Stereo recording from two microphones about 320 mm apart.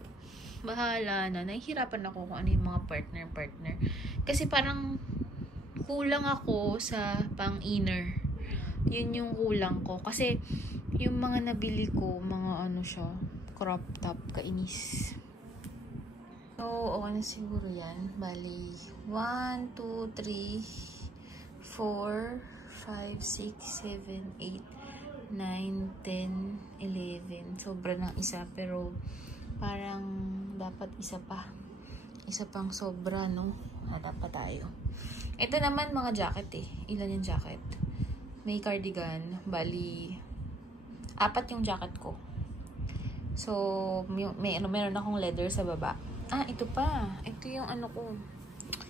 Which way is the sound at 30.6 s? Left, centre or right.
Centre.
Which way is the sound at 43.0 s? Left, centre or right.
Centre.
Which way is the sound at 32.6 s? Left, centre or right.
Centre.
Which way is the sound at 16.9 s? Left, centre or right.
Centre.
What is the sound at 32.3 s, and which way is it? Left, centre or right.
A woman's voice, centre.